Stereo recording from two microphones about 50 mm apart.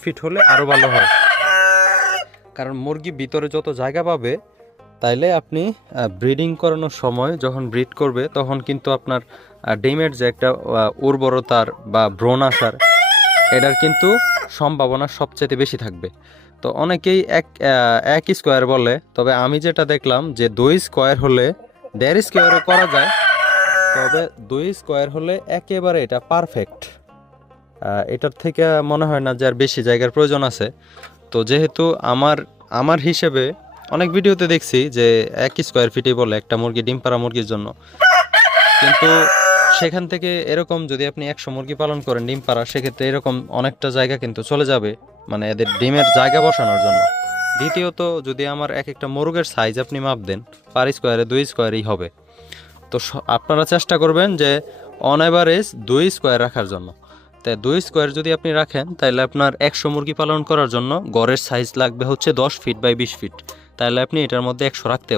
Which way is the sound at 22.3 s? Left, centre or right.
Left.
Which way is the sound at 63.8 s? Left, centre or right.
Centre.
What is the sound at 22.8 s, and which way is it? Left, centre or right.
Speech, left.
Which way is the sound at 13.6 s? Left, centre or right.
Left.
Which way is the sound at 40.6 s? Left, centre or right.
Left.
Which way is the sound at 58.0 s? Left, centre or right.
Centre.